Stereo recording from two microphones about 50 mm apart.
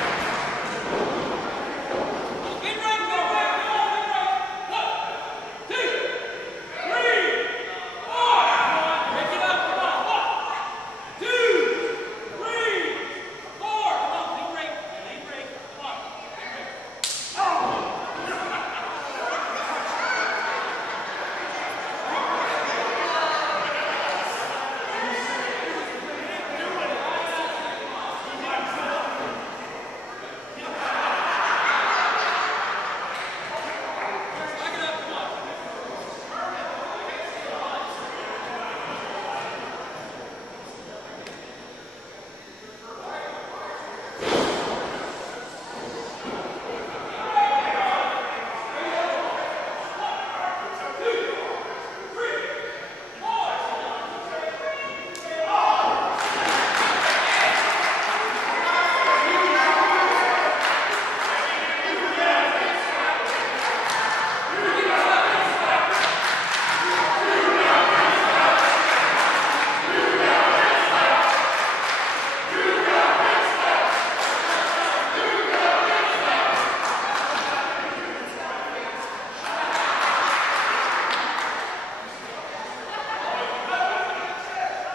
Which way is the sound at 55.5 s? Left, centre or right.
Centre.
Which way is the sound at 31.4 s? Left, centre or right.
Left.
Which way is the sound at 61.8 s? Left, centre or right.
Centre.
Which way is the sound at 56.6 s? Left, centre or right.
Centre.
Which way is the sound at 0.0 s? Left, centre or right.
Centre.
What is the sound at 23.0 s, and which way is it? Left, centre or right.
Basketball bounce, centre.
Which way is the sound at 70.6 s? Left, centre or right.
Centre.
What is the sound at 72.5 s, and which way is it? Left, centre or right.
Crowd, centre.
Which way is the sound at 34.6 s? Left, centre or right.
Centre.